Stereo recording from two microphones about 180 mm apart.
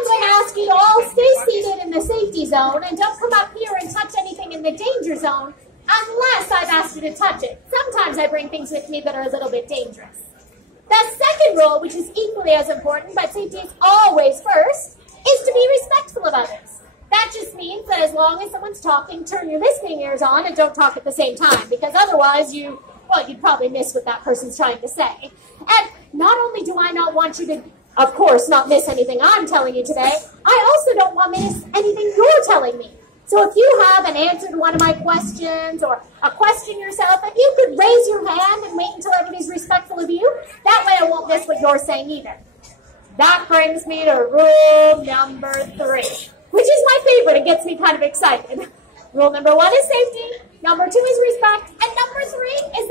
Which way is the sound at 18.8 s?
40° right (ahead or behind).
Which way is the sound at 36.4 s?
40° right (ahead or behind).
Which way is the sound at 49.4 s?
40° right (ahead or behind).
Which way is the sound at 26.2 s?
40° right (ahead or behind).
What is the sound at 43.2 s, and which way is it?
A woman's voice, 40° right (ahead or behind).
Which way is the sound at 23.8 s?
45° right (ahead or behind).